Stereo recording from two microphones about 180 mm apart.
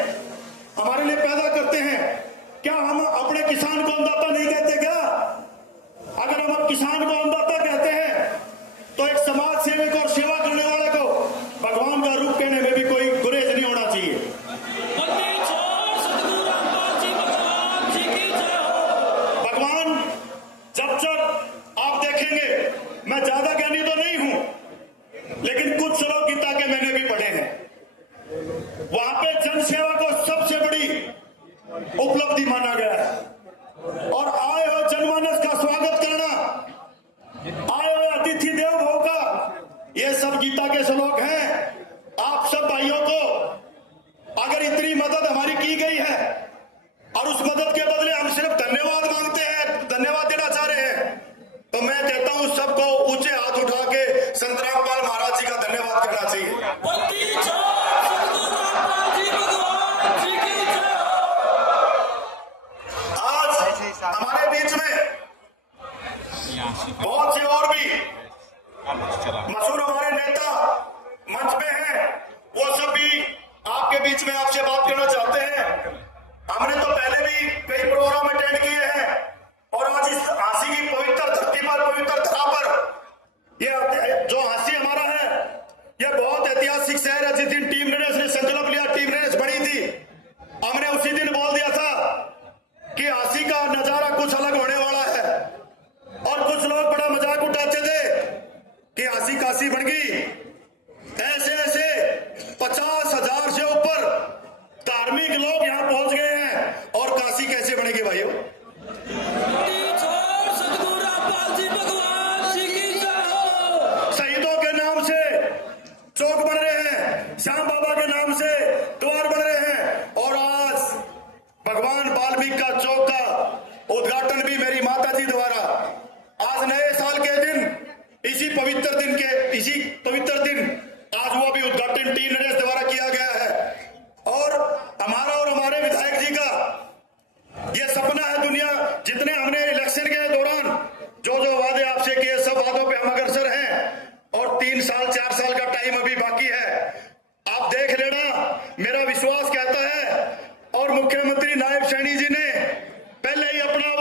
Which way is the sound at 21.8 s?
50° left (ahead or behind).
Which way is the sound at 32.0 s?
50° left (ahead or behind).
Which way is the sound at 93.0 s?
50° left (ahead or behind).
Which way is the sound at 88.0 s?
50° left (ahead or behind).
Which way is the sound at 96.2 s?
50° left (ahead or behind).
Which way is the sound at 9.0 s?
45° left (ahead or behind).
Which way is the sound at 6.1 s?
50° left (ahead or behind).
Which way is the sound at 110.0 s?
60° left (ahead or behind).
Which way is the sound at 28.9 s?
50° left (ahead or behind).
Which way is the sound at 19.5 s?
50° left (ahead or behind).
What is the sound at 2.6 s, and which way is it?
Music, 45° left (ahead or behind).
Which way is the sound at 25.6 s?
50° left (ahead or behind).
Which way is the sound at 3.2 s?
50° left (ahead or behind).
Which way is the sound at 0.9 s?
50° left (ahead or behind).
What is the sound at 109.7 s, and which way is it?
Music, 60° left (ahead or behind).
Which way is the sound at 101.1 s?
60° left (ahead or behind).